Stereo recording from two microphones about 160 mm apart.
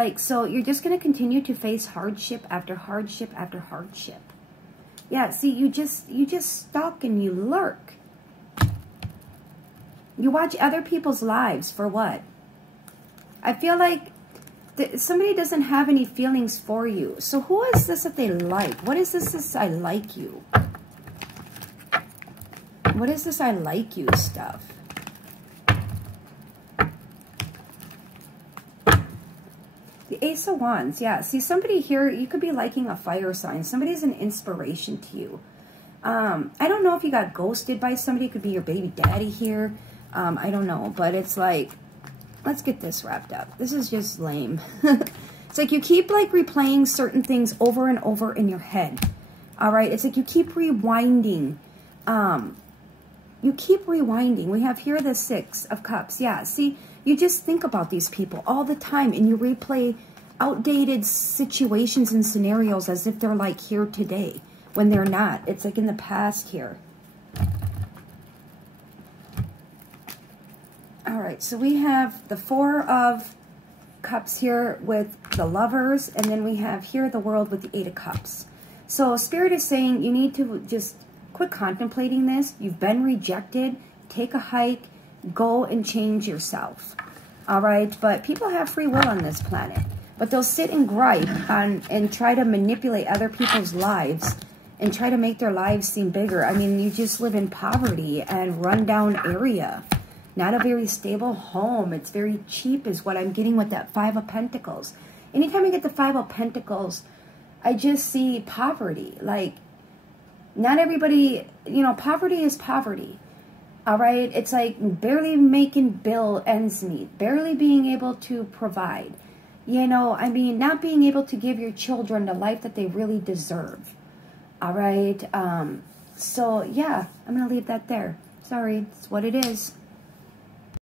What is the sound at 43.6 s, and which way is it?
A woman's voice, 20° right (ahead or behind).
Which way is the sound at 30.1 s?
15° right (ahead or behind).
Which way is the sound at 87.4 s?
20° right (ahead or behind).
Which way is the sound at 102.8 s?
15° right (ahead or behind).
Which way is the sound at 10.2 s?
15° right (ahead or behind).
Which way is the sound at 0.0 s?
10° right (ahead or behind).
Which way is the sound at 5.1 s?
15° right (ahead or behind).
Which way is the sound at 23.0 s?
20° right (ahead or behind).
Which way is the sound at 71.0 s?
25° right (ahead or behind).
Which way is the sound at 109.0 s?
15° right (ahead or behind).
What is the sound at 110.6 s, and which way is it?
A woman's voice, 10° right (ahead or behind).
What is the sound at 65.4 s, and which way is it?
A woman's voice, 30° right (ahead or behind).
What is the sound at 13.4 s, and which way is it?
A woman's voice, 15° right (ahead or behind).